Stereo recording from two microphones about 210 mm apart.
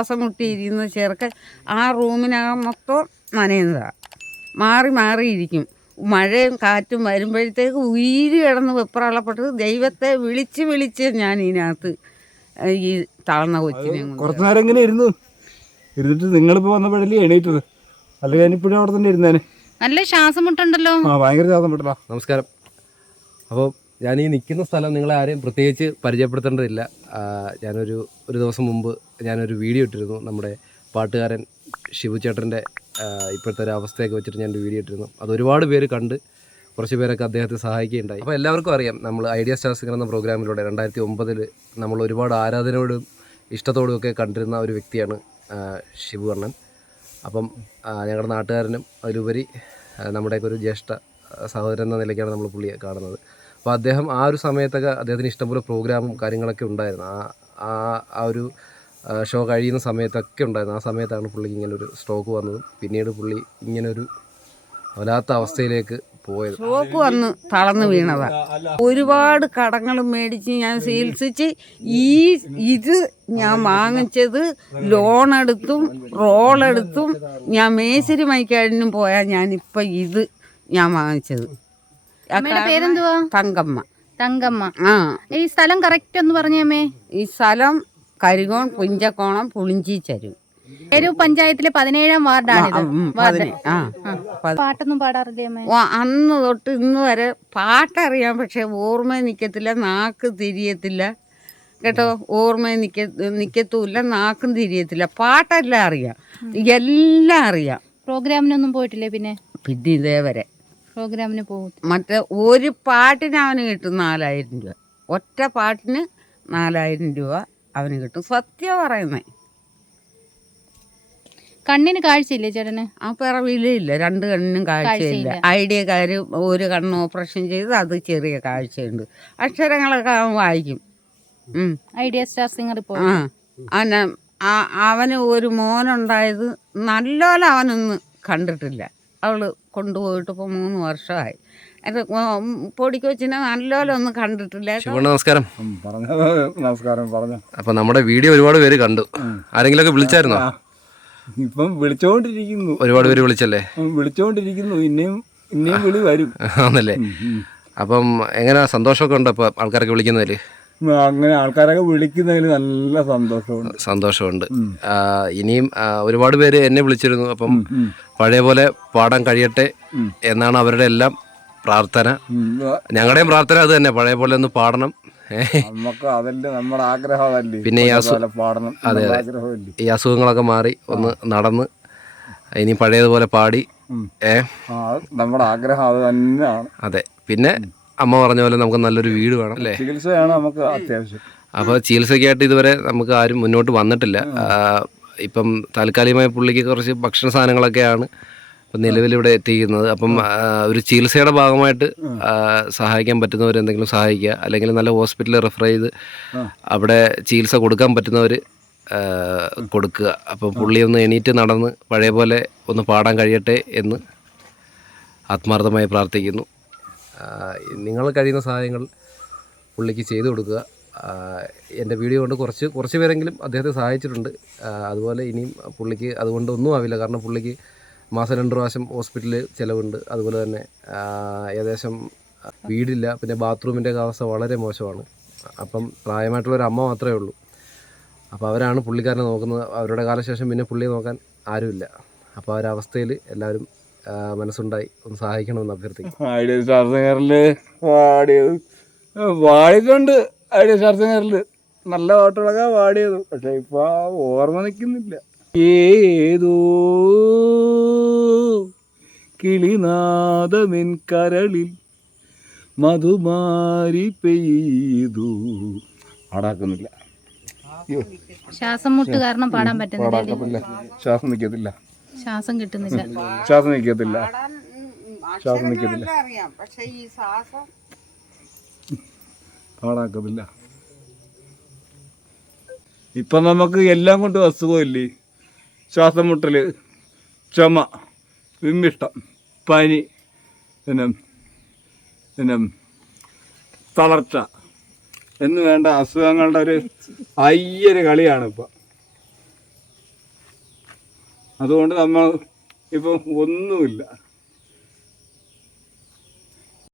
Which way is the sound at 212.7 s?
5° right (ahead or behind).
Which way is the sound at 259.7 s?
5° right (ahead or behind).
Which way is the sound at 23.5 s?
10° right (ahead or behind).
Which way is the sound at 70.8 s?
5° right (ahead or behind).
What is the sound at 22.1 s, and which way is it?
Speech, 5° right (ahead or behind).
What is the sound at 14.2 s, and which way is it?
A man's voice, 25° right (ahead or behind).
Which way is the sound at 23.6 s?
10° right (ahead or behind).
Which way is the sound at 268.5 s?
5° left (ahead or behind).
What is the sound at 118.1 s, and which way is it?
A woman's voice, 5° right (ahead or behind).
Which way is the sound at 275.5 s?
30° right (ahead or behind).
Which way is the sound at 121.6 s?
5° right (ahead or behind).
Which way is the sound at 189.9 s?
20° right (ahead or behind).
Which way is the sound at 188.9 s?
10° right (ahead or behind).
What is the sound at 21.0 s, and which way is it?
A man's voice, 25° right (ahead or behind).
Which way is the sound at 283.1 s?
5° right (ahead or behind).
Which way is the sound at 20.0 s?
Centre (ahead or behind).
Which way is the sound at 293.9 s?
10° right (ahead or behind).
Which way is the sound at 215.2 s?
5° right (ahead or behind).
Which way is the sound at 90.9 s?
20° right (ahead or behind).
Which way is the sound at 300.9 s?
15° left (ahead or behind).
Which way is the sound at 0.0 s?
5° right (ahead or behind).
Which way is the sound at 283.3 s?
5° right (ahead or behind).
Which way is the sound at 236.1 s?
5° right (ahead or behind).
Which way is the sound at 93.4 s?
5° right (ahead or behind).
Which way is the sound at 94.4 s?
10° right (ahead or behind).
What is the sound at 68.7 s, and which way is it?
Speech, centre (ahead or behind).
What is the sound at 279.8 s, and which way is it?
Mantra, 10° right (ahead or behind).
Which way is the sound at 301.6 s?
Centre (ahead or behind).